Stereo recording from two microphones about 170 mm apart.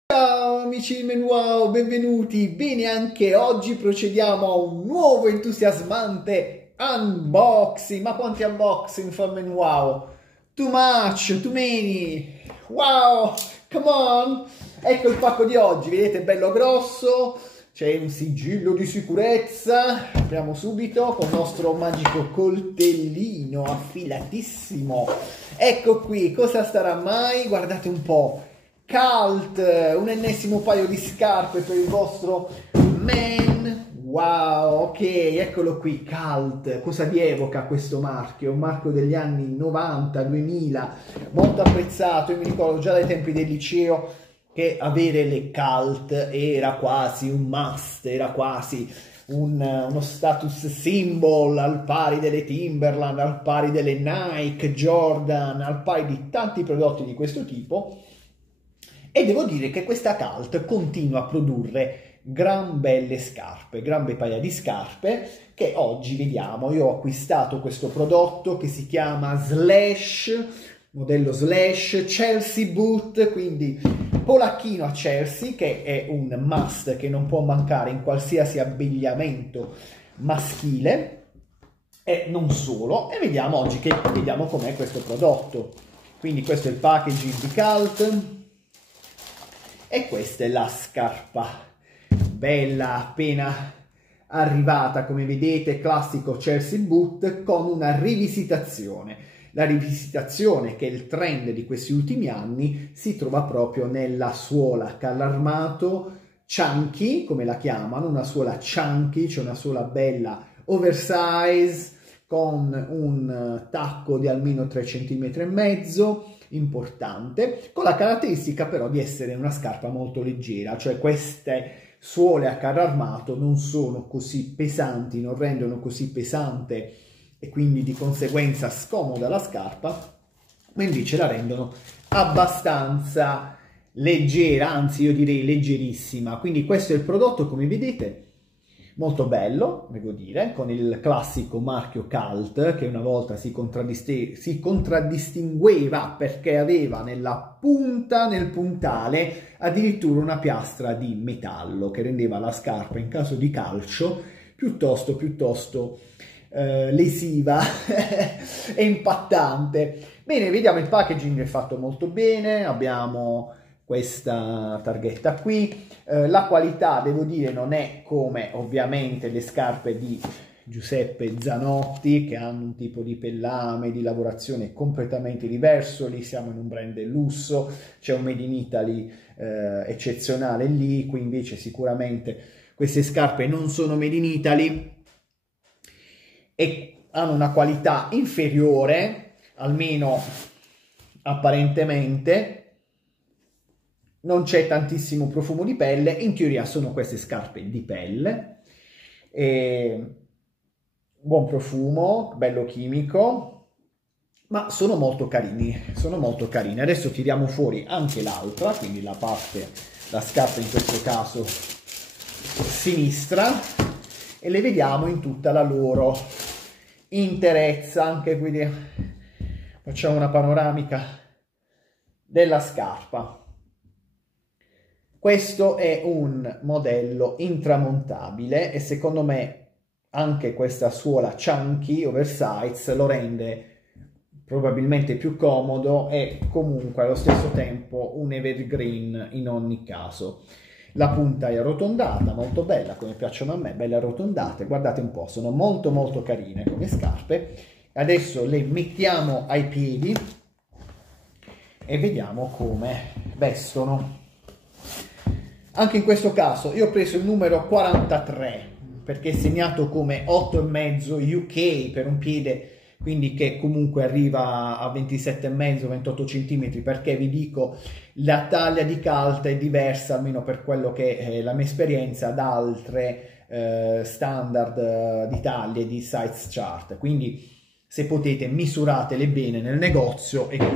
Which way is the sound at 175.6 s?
5° left (ahead or behind).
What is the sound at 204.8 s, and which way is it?
Speech, 5° left (ahead or behind).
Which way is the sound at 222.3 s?
Centre (ahead or behind).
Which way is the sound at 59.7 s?
5° left (ahead or behind).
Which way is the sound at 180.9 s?
5° left (ahead or behind).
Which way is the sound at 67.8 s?
5° left (ahead or behind).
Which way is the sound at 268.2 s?
Centre (ahead or behind).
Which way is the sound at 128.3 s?
Centre (ahead or behind).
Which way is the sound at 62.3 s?
5° left (ahead or behind).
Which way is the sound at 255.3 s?
5° left (ahead or behind).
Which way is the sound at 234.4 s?
10° left (ahead or behind).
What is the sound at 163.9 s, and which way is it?
Speech, centre (ahead or behind).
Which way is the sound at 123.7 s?
10° right (ahead or behind).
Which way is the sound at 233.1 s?
15° left (ahead or behind).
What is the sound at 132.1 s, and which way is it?
Speech, 10° left (ahead or behind).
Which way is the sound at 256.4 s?
Centre (ahead or behind).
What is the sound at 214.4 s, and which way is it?
Speech, 5° left (ahead or behind).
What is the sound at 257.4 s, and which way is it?
Speech, centre (ahead or behind).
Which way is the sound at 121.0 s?
Centre (ahead or behind).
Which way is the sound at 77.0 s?
5° left (ahead or behind).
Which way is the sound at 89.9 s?
5° left (ahead or behind).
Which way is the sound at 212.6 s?
50° left (ahead or behind).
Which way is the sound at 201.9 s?
Centre (ahead or behind).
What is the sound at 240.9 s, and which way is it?
A man's voice, 5° left (ahead or behind).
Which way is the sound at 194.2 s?
Centre (ahead or behind).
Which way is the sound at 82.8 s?
5° left (ahead or behind).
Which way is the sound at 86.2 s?
5° left (ahead or behind).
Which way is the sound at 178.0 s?
5° left (ahead or behind).